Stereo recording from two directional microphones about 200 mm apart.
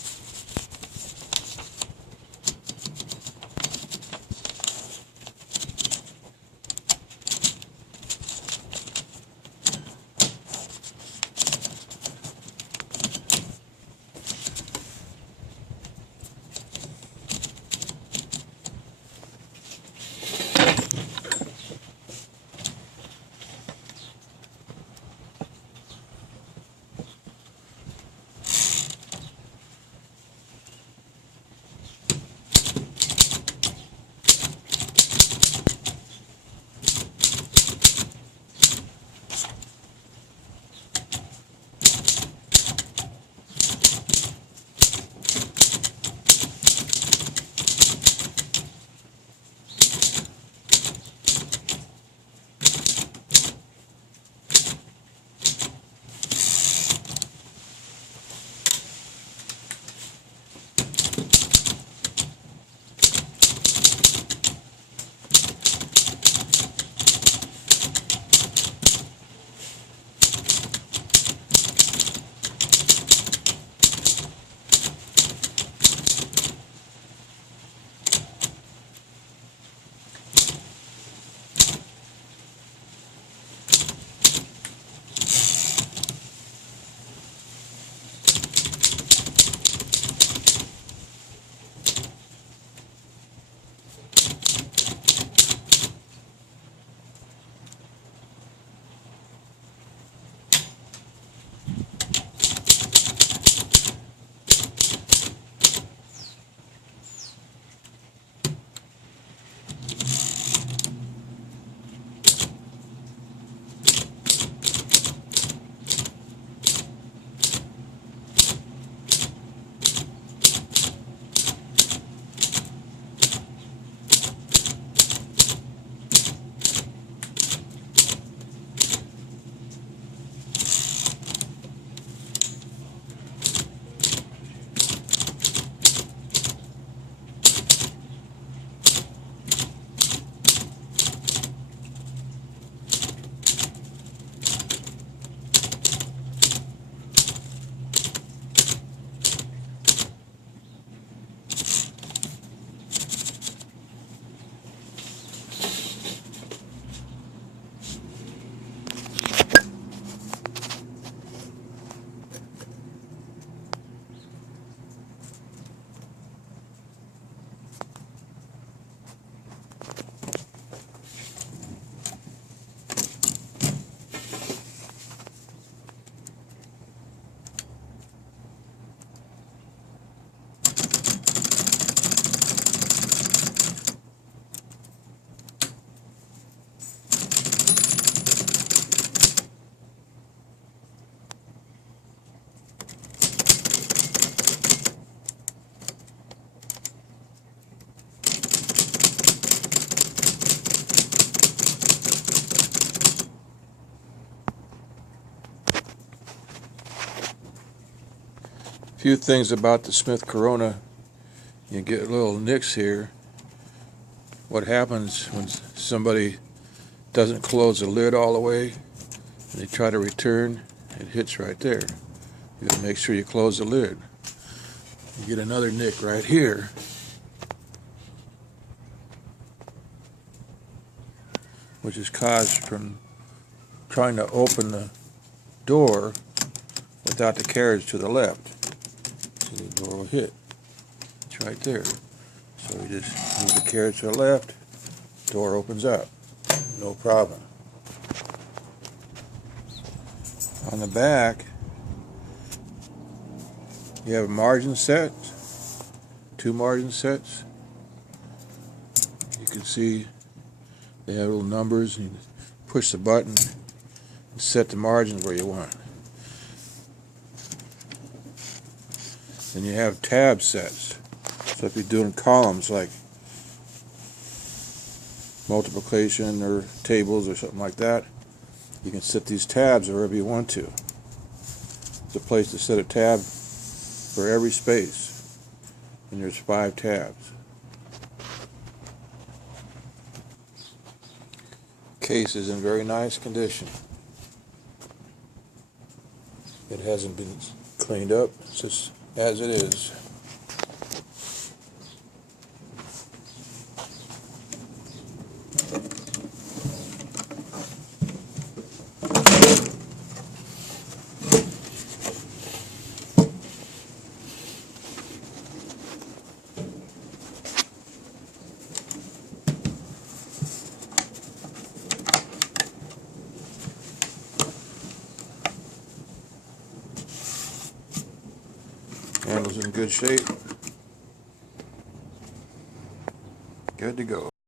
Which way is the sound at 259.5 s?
20° right (ahead or behind).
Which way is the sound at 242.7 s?
10° left (ahead or behind).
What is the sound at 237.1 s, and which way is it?
Speech, 10° left (ahead or behind).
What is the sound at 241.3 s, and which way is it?
Speech, centre (ahead or behind).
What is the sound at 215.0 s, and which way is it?
Speech, centre (ahead or behind).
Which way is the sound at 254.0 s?
15° left (ahead or behind).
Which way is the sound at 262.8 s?
Centre (ahead or behind).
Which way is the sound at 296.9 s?
25° left (ahead or behind).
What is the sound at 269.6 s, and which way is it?
Speech, centre (ahead or behind).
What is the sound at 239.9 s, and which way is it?
Speech, 30° left (ahead or behind).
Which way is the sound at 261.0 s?
25° right (ahead or behind).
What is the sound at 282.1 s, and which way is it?
Speech, 15° left (ahead or behind).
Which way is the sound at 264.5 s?
Centre (ahead or behind).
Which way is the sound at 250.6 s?
10° left (ahead or behind).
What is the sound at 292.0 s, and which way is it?
A man's voice, 5° left (ahead or behind).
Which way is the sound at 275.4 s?
15° left (ahead or behind).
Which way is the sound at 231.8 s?
10° left (ahead or behind).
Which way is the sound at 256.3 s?
10° left (ahead or behind).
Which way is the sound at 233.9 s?
10° left (ahead or behind).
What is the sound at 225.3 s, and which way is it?
Speech, 25° right (ahead or behind).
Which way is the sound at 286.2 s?
15° left (ahead or behind).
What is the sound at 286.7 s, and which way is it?
Speech, 15° left (ahead or behind).